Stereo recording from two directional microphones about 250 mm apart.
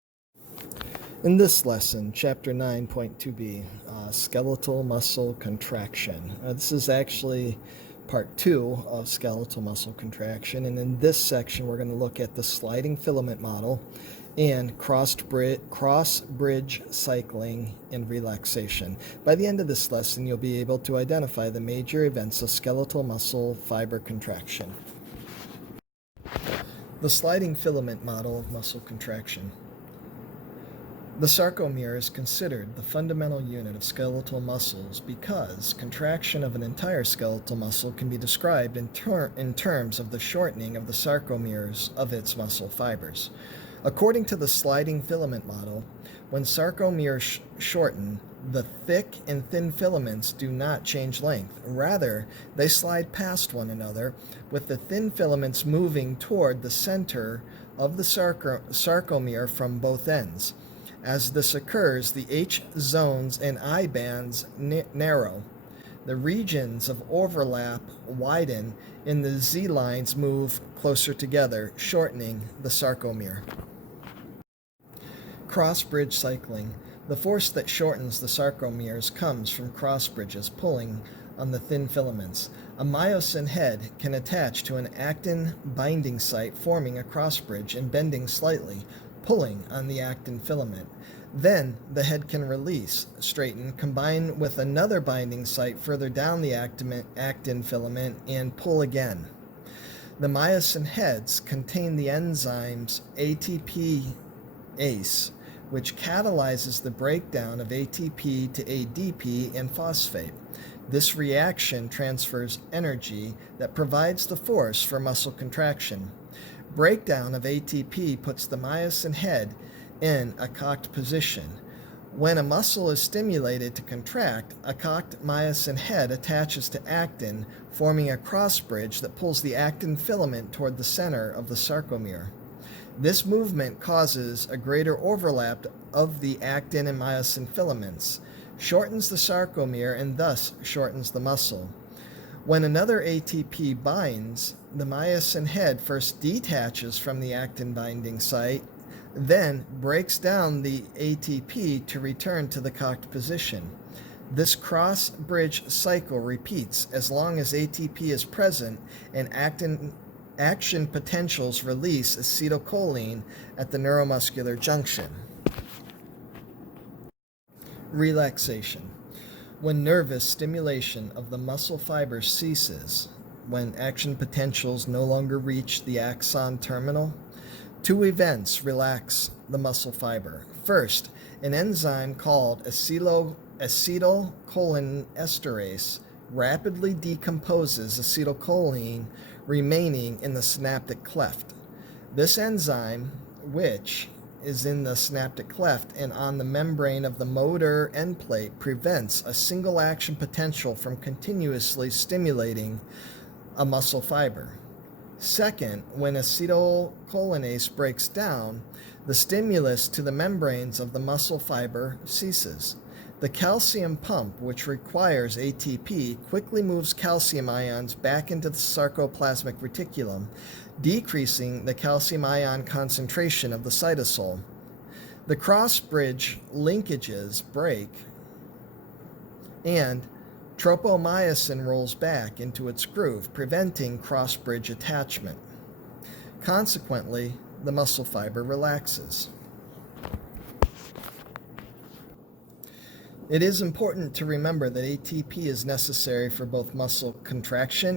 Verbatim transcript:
In this lesson, Chapter nine point two b, uh, skeletal muscle contraction. Uh, this is actually part two of skeletal muscle contraction, and in this section we're going to look at the sliding filament model and cross bridge, cross bridge cycling and relaxation. By the end of this lesson, you'll be able to identify the major events of skeletal muscle fiber contraction. The sliding filament model of muscle contraction. The sarcomere is considered the fundamental unit of skeletal muscles because contraction of an entire skeletal muscle can be described in, ter- in terms of the shortening of the sarcomeres of its muscle fibers. According to the sliding filament model, when sarcomeres sh- shorten, the thick and thin filaments do not change length. Rather, they slide past one another, with the thin filaments moving toward the center of the sarco- sarcomere from both ends. As this occurs, the H zones and I bands n- narrow. The regions of overlap widen, and the Z lines move closer together, shortening the sarcomere. Cross-bridge cycling. The force that shortens the sarcomeres comes from cross bridges pulling on the thin filaments. A myosin head can attach to an actin binding site, forming a cross bridge and bending slightly, pulling on the actin filament. Then the head can release, straighten, combine with another binding site further down the actin, actin filament, and pull again. The myosin heads contain the enzymes A T P A C E, which catalyzes the breakdown of A T P to A D P and phosphate. This reaction transfers energy that provides the force for muscle contraction. Breakdown of A T P puts the myosin head in a cocked position. When a muscle is stimulated to contract, a cocked myosin head attaches to actin, forming a cross bridge that pulls the actin filament toward the center of the sarcomere. This movement causes a greater overlap of the actin and myosin filaments, shortens the sarcomere, and thus shortens the muscle. When another A T P binds, the myosin head first detaches from the actin binding site, then breaks down the A T P to return to the cocked position. This cross-bridge cycle repeats as long as A T P is present and actin action potentials release acetylcholine at the neuromuscular junction. Relaxation. When nervous stimulation of the muscle fibers ceases, when action potentials no longer reach the axon terminal, two events relax the muscle fiber. First, an enzyme called acetyl- acetylcholinesterase rapidly decomposes acetylcholine remaining in the synaptic cleft. This enzyme, which is in the synaptic cleft and on the membrane of the motor end plate, prevents a single action potential from continuously stimulating a muscle fiber. Second, when acetylcholinase breaks down, the stimulus to the membranes of the muscle fiber ceases. The calcium pump, which requires A T P, quickly moves calcium ions back into the sarcoplasmic reticulum, decreasing the calcium ion concentration of the cytosol. The cross-bridge linkages break, and tropomyosin rolls back into its groove, preventing cross-bridge attachment. Consequently, the muscle fiber relaxes. It is important to remember that A T P is necessary for both muscle contraction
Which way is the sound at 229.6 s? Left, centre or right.
Right.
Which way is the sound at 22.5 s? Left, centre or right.
Right.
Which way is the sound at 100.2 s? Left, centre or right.
Right.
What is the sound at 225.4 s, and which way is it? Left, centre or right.
Speech, right.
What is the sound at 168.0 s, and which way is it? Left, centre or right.
Speech, right.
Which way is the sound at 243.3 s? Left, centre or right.
Right.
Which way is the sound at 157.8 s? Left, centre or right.
Right.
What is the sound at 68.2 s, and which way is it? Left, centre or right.
A man's voice, right.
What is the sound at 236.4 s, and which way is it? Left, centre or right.
Speech, right.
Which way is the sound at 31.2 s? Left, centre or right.
Right.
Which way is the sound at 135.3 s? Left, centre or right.
Right.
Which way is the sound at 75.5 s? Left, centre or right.
Right.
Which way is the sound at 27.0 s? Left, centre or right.
Right.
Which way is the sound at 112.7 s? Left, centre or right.
Right.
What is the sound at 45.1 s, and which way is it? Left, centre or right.
Speech, right.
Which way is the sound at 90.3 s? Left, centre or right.
Right.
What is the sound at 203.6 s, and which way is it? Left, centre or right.
Speech, right.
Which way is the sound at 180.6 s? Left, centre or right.
Right.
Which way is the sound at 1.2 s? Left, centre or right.
Right.